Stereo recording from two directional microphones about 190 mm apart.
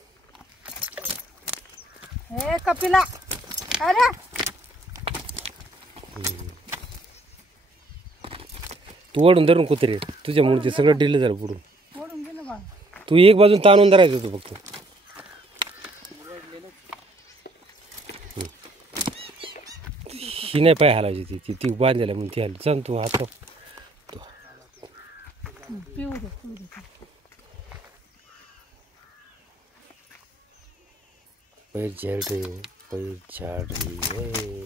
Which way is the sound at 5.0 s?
30° right (ahead or behind).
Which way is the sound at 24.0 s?
25° right (ahead or behind).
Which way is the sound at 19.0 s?
25° right (ahead or behind).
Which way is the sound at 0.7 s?
10° right (ahead or behind).